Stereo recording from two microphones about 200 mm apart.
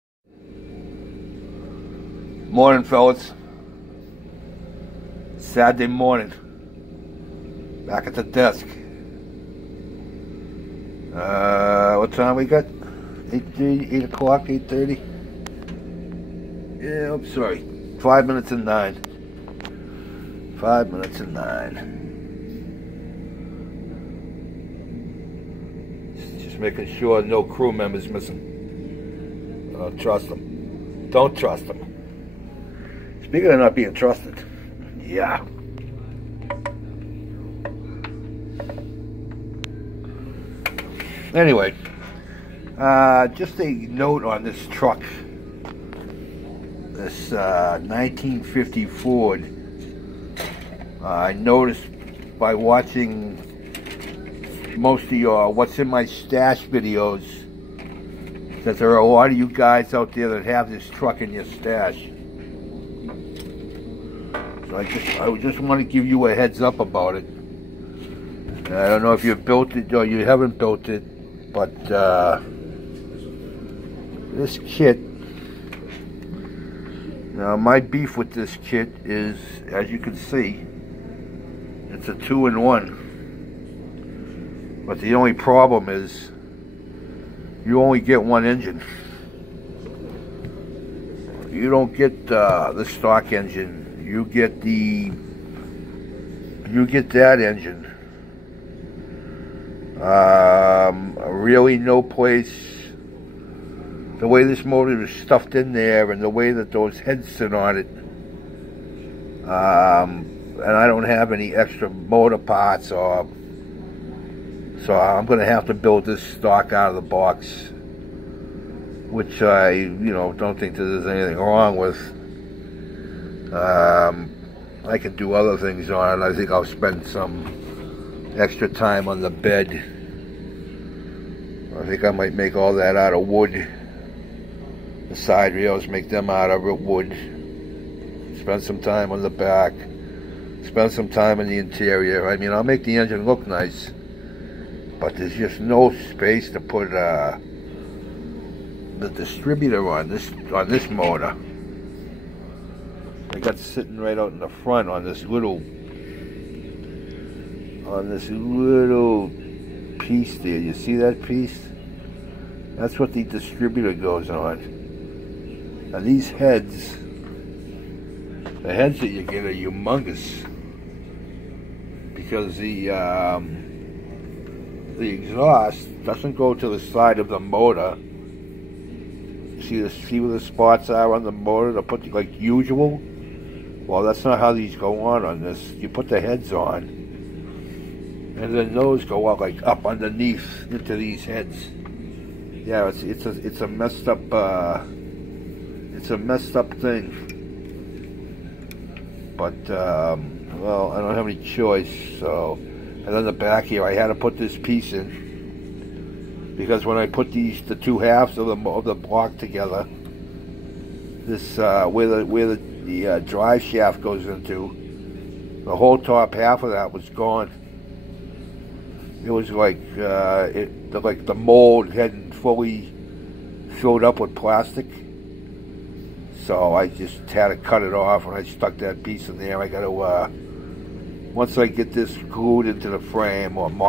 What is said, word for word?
Morning, fellas. Saturday morning. Back at the desk. Uh, what time we got? eight o'clock, eight thirty? Yeah, I'm sorry. Five minutes and nine. Five minutes and nine. Just making sure no crew members missing. I don't trust them. Don't trust them. Speaking of not being trusted, yeah. Anyway, uh, just a note on this truck. This uh, nineteen fifty Ford. Uh, I noticed by watching most of your What's in My Stash videos that there are a lot of you guys out there that have this truck in your stash. So I just, I just want to give you a heads up about it. I don't know if you've built it or you haven't built it, but uh, this kit, now my beef with this kit is, as you can see, it's a two in one. But the only problem is you only get one engine. You don't get uh, the stock engine. You get the, you get that engine. Um, really no place, the way this motor is stuffed in there and the way that those heads sit on it. Um, and I don't have any extra motor parts, or so I'm going to have to build this stock out of the box, which I, you know, don't think that there's anything wrong with. Um, I can do other things on it. I think I'll spend some extra time on the bed. I think I might make all that out of wood. The side rails, make them out of wood. Spend some time on the back. Spend some time in the interior. I mean, I'll make the engine look nice, but there's just no space to put uh, the distributor on this on this motor. I got sitting right out in the front on this little, on this little piece there. You see that piece? That's what the distributor goes on. And these heads, the heads that you get are humongous, because the um, the exhaust doesn't go to the side of the motor. See the see where the spots are on the motor to put like usual. Well, that's not how these go on on this. You put the heads on, and then those go up like up underneath into these heads. Yeah, it's it's a it's a messed up uh, it's a messed up thing. But um, well, I don't have any choice. So, and then the back here, I had to put this piece in because when I put these the two halves of the of the block together, this uh, where the where the the uh, drive shaft goes into, the whole top half of that was gone. It was like uh, it, the, like the mold hadn't fully filled up with plastic, so I just had to cut it off, and I stuck that piece in there. I got to uh, once I get this glued into the frame or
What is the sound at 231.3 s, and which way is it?
Speech, 10° right (ahead or behind).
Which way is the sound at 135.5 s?
Centre (ahead or behind).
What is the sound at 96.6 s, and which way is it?
A man's voice, 5° left (ahead or behind).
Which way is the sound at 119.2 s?
5° left (ahead or behind).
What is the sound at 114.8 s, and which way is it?
A man's voice, 5° left (ahead or behind).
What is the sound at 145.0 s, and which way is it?
Speech, centre (ahead or behind).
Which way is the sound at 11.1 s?
5° right (ahead or behind).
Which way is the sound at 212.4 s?
15° right (ahead or behind).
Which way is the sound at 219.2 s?
15° right (ahead or behind).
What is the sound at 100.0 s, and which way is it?
A man's voice, 5° left (ahead or behind).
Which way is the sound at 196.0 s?
15° right (ahead or behind).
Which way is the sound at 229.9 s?
10° right (ahead or behind).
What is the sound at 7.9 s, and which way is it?
Speech, 5° right (ahead or behind).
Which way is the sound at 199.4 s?
15° right (ahead or behind).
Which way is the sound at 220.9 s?
15° right (ahead or behind).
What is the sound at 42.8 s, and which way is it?
Speech, 10° right (ahead or behind).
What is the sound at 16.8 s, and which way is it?
Speech, centre (ahead or behind).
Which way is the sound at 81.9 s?
10° left (ahead or behind).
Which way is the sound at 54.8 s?
20° left (ahead or behind).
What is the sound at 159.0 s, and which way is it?
Speech, 15° right (ahead or behind).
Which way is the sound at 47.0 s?
15° left (ahead or behind).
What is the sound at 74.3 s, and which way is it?
Speech, 5° left (ahead or behind).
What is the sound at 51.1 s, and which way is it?
Speech, 15° left (ahead or behind).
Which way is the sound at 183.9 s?
15° right (ahead or behind).